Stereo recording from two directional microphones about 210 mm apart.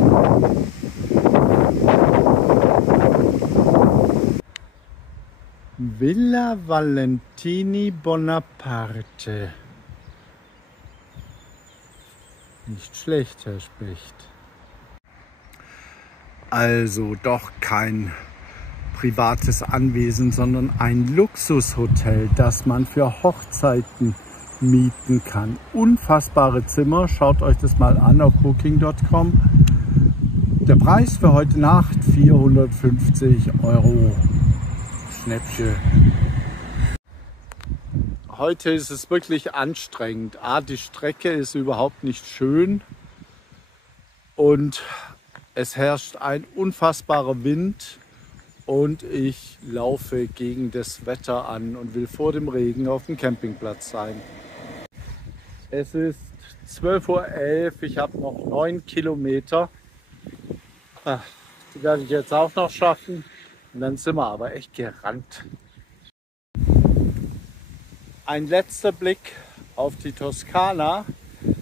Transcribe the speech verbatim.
Villa Valentini Bonaparte. Nicht schlecht, Herr Specht. Also doch kein privates Anwesen, sondern ein Luxushotel, das man für Hochzeiten mieten kann. Unfassbare Zimmer, schaut euch das mal an auf booking punkt com. Der Preis für heute Nacht vierhundertfünfzig Euro. Schnäppchen. Heute ist es wirklich anstrengend. A, die Strecke ist überhaupt nicht schön und es herrscht ein unfassbarer Wind und ich laufe gegen das Wetter an und will vor dem Regen auf dem Campingplatz sein. Es ist zwölf Uhr elf, ich habe noch neun Kilometer. Die werde ich jetzt auch noch schaffen. Und dann sind wir aber echt gerannt. Ein letzter Blick auf die Toskana.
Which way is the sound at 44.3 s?
5° left (ahead or behind).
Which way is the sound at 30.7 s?
5° left (ahead or behind).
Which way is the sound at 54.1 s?
35° left (ahead or behind).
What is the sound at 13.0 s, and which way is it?
Speech, 5° left (ahead or behind).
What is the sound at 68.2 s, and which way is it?
Speech, centre (ahead or behind).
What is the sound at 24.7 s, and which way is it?
Speech, 10° left (ahead or behind).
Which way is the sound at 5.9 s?
5° left (ahead or behind).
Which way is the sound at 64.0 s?
5° right (ahead or behind).